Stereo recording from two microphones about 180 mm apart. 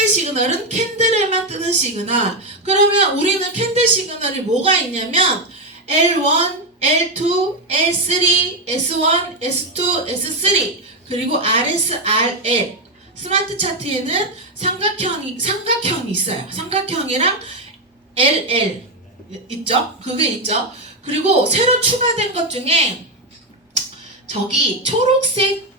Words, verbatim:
시그널은 캔들에만 뜨는 시그널. 그러면 우리는 캔들 시그널이 뭐가 있냐면 엘 원, 엘 투, 엘 쓰리, 에스 원, 에스 투, 에스 쓰리 그리고 알 에스, 알 엘. 스마트 차트에는 삼각형이, 삼각형이 있어요. 삼각형이랑 엘 엘 있죠? 그게 있죠? 그리고 새로 추가된 것 중에 저기 초록색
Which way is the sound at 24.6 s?
30° right (ahead or behind).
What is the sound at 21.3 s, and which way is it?
A woman's voice, 35° right (ahead or behind).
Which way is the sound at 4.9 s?
35° right (ahead or behind).